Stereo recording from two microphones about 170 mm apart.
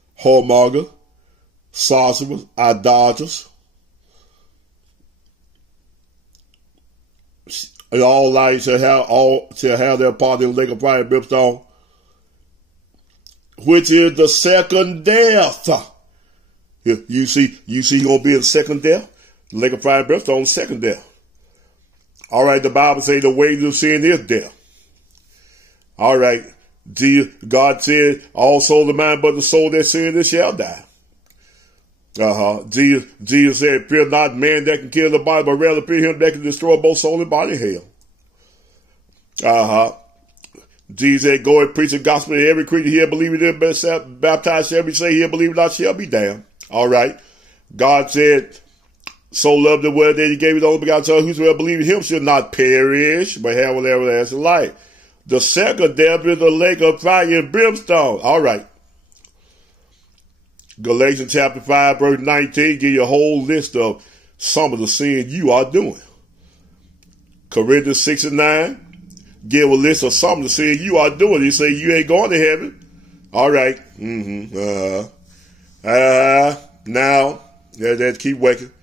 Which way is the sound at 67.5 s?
10° right (ahead or behind).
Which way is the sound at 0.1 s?
40° right (ahead or behind).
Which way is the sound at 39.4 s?
10° right (ahead or behind).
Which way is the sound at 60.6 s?
5° right (ahead or behind).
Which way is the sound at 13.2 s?
40° right (ahead or behind).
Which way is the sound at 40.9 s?
10° right (ahead or behind).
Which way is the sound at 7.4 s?
35° right (ahead or behind).